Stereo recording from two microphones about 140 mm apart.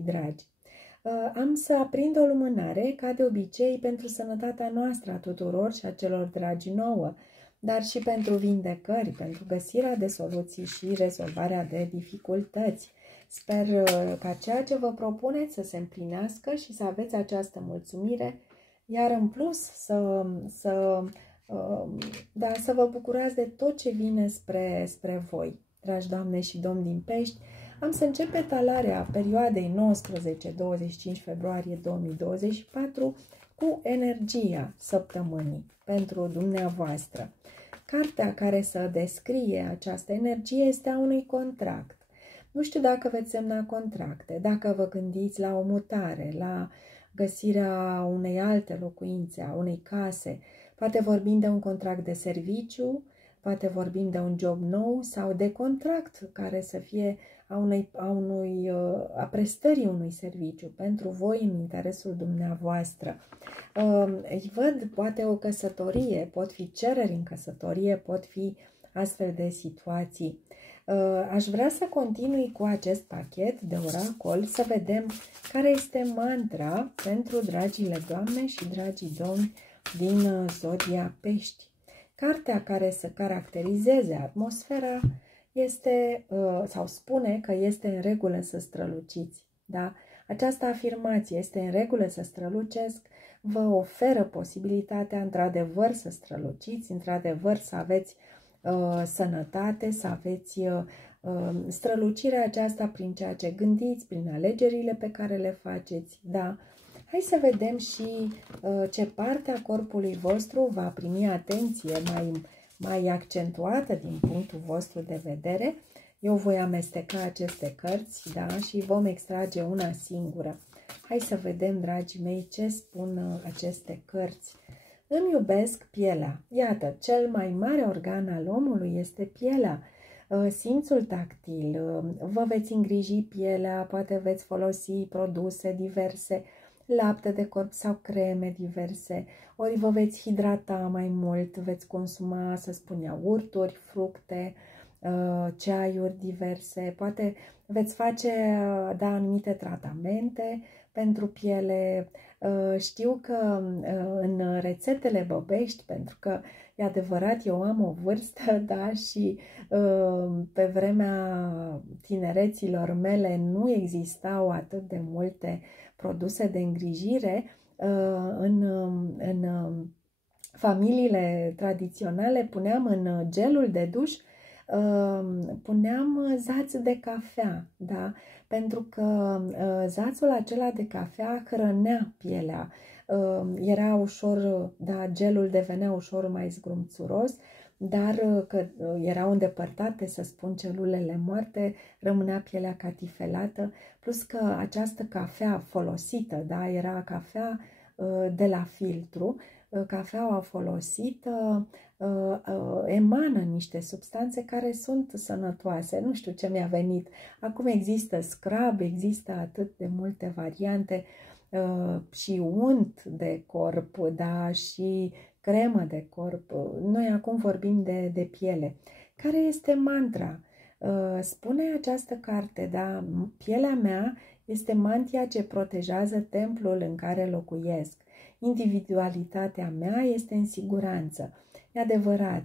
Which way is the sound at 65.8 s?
25° right (ahead or behind).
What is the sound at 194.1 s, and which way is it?
Speech, 20° right (ahead or behind).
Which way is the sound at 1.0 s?
25° right (ahead or behind).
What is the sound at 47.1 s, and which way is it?
Speech, 25° right (ahead or behind).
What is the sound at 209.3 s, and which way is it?
Speech, 25° right (ahead or behind).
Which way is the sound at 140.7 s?
20° right (ahead or behind).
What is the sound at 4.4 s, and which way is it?
A woman's voice, 25° right (ahead or behind).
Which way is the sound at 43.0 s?
25° right (ahead or behind).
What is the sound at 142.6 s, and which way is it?
Speech, 20° right (ahead or behind).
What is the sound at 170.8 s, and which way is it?
Speech, 20° right (ahead or behind).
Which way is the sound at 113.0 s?
20° right (ahead or behind).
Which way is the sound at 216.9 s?
25° right (ahead or behind).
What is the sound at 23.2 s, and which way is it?
Speech, 25° right (ahead or behind).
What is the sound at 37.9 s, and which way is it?
Speech, 25° right (ahead or behind).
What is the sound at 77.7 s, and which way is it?
Speech, 20° right (ahead or behind).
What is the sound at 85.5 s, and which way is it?
Speech, 20° right (ahead or behind).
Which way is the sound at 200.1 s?
20° right (ahead or behind).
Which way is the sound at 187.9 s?
25° right (ahead or behind).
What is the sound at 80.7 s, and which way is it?
Speech, 25° right (ahead or behind).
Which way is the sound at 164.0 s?
20° right (ahead or behind).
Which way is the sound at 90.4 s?
20° right (ahead or behind).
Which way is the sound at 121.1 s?
25° right (ahead or behind).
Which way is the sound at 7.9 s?
30° right (ahead or behind).